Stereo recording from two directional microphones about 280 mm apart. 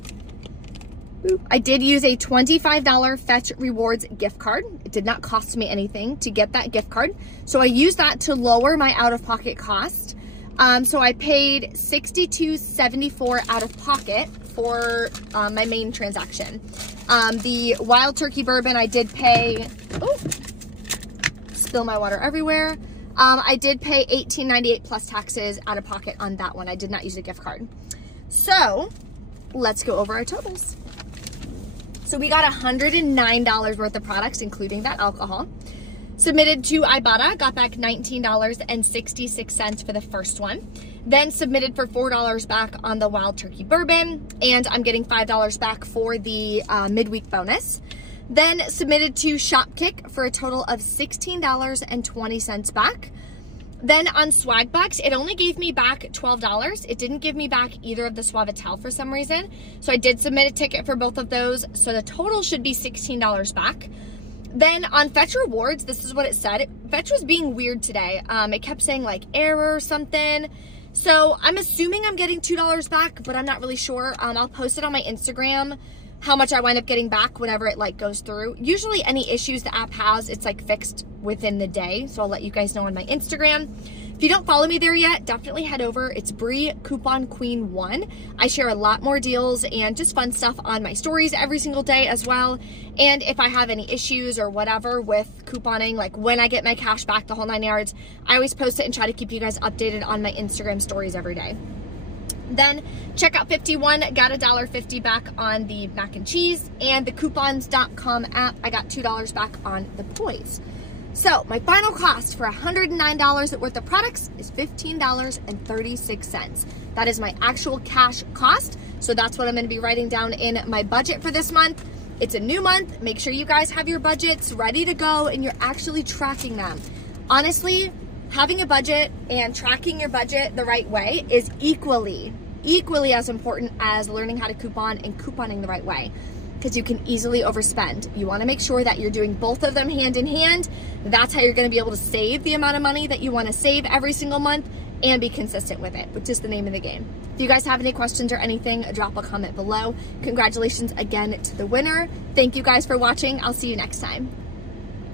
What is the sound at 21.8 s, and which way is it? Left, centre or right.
Speech, centre.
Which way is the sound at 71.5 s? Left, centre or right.
Centre.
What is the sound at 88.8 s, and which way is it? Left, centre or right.
A woman's voice, centre.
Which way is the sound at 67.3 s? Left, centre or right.
Centre.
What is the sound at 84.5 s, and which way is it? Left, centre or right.
Speech, centre.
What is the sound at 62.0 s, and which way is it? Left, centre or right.
A woman's voice, centre.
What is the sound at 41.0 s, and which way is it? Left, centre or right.
A woman's voice, centre.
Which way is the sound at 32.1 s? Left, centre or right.
Centre.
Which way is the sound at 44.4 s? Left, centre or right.
Centre.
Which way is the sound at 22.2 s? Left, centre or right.
Centre.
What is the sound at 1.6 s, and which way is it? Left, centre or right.
Speech, centre.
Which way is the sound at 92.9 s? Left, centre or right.
Centre.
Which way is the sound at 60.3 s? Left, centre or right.
Centre.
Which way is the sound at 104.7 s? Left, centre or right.
Centre.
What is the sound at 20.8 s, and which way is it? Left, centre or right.
Keys jangling, centre.